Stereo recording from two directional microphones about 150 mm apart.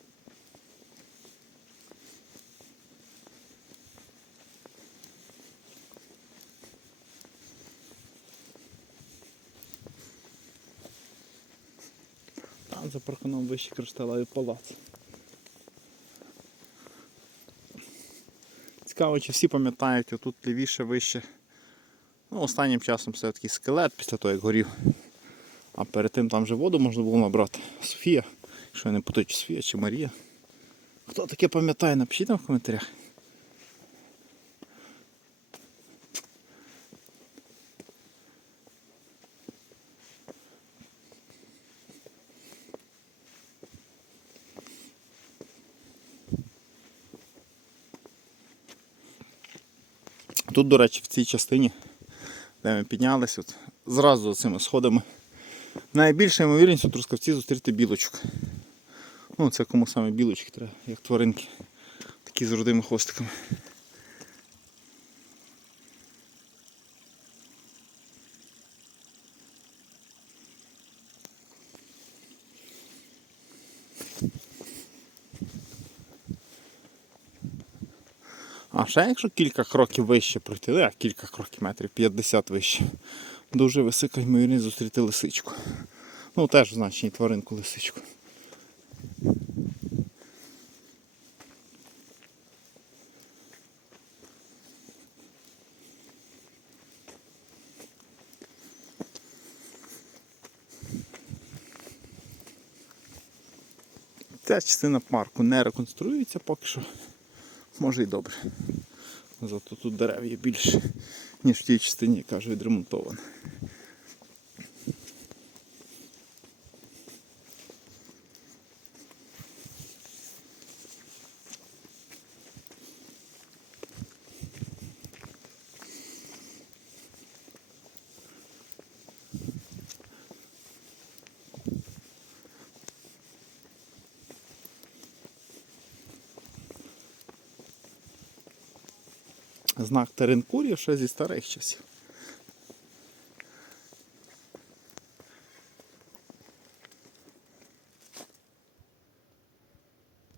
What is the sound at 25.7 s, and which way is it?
Speech, 45° right (ahead or behind).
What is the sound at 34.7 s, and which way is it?
Sniff, 45° right (ahead or behind).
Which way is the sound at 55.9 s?
25° right (ahead or behind).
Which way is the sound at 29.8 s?
30° right (ahead or behind).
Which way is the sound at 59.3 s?
25° right (ahead or behind).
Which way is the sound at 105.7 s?
45° right (ahead or behind).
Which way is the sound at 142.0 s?
25° right (ahead or behind).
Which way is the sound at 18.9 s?
65° right (ahead or behind).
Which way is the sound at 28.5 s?
35° right (ahead or behind).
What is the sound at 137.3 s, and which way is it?
Walk, 5° right (ahead or behind).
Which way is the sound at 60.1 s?
60° right (ahead or behind).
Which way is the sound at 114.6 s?
25° right (ahead or behind).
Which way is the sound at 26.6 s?
75° right (ahead or behind).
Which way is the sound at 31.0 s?
75° right (ahead or behind).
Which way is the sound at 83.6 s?
55° right (ahead or behind).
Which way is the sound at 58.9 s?
25° right (ahead or behind).